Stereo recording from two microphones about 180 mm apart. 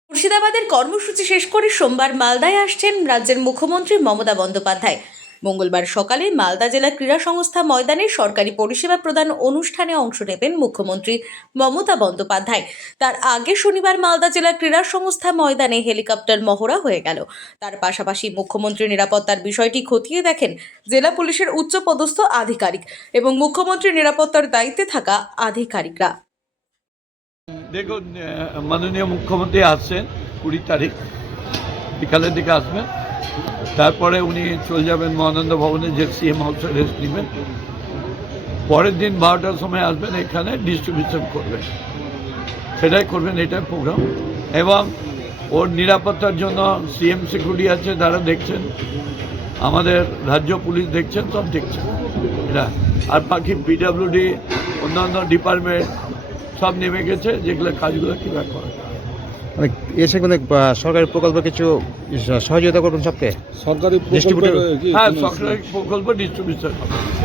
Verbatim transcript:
মুর্শিদাবাদের কর্মসূচি শেষ করে সোমবার মালদায় আসছেন রাজ্যের মুখ্যমন্ত্রী মমতা বন্দ্যোপাধ্যায়। মঙ্গলবার সকালে মালদা জেলা ক্রীড়া সংস্থা ময়দানে সরকারি পরিষেবা প্রদান অনুষ্ঠানে অংশ নেবেন মুখ্যমন্ত্রী মমতা বন্দ্যোপাধ্যায়। তার আগে শনিবার মালদা জেলা ক্রীড়া সংস্থা ময়দানে হেলিকপ্টার মহড়া হয়ে গেল। তার পাশাপাশি মুখ্যমন্ত্রী নিরাপত্তার বিষয়টি খতিয়ে দেখেন জেলা পুলিশের উচ্চপদস্থ আধিকারিক এবং মুখ্যমন্ত্রী নিরাপত্তার দায়িত্বে থাকা আধিকারিকরা। দেখুন, মাননীয় মুখ্যমন্ত্রী আসছেন কুড়ি তারিখ বিকালের দিকে আসবেন, তারপরে উনি চলে যাবেন মহানন্দ ভবনে, যে সিএম হাউসে রেস্ট নেবেন। পরের দিন বারোটার সময় আসবেন, এখানে ডিস্ট্রিবিউশন করবেন, সেটাই করবেন, এটাই প্রোগ্রাম। এবং ওর নিরাপত্তার জন্য সিএম সিকিউরিটি আছে, তারা দেখছেন, আমাদের রাজ্য পুলিশ দেখছেন, সব দেখছেন এরা। আর বাকি পিডাব্লিউডি অন্যান্য ডিপার্টমেন্ট সব নেমে গেছে, যেগুলো কাজগুলো কীভাবে করা মানে এসে কোনো সরকারি প্রকল্প কিছু সহযোগিতা করবেন সবকে, সরকারি প্রকল্প হ্যাঁ সরকারি প্রকল্প ডিস্ট্রিবিউশন হবে।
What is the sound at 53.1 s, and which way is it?
A man's voice, 5° left (ahead or behind).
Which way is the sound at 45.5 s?
5° left (ahead or behind).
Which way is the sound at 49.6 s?
5° left (ahead or behind).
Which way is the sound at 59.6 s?
10° left (ahead or behind).